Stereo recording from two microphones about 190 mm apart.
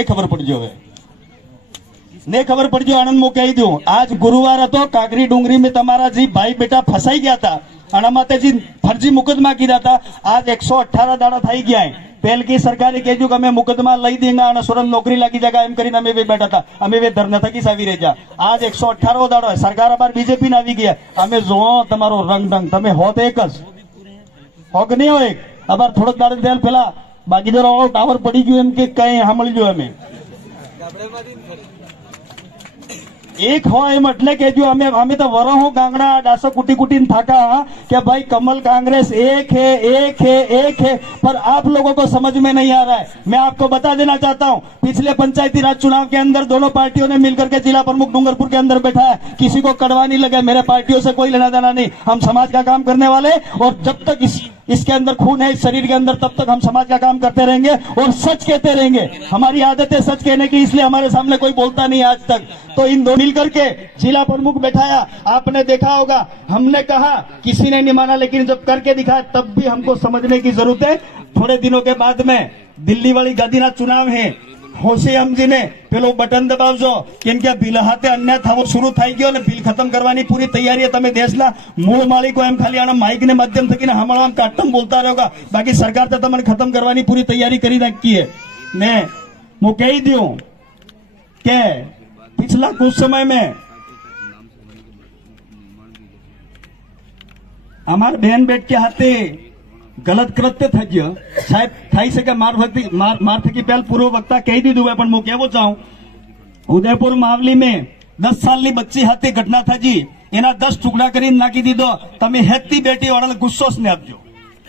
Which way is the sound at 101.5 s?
45° right (ahead or behind).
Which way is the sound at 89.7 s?
60° right (ahead or behind).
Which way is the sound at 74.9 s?
60° right (ahead or behind).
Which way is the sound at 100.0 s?
60° right (ahead or behind).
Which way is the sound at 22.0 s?
25° right (ahead or behind).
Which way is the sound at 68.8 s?
40° right (ahead or behind).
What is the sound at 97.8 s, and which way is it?
A man's voice, 35° right (ahead or behind).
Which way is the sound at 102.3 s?
65° right (ahead or behind).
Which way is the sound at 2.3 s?
35° right (ahead or behind).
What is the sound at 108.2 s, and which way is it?
A man's voice, 65° right (ahead or behind).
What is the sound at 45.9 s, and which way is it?
Speech, 30° right (ahead or behind).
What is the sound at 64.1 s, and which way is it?
A man's voice, 35° right (ahead or behind).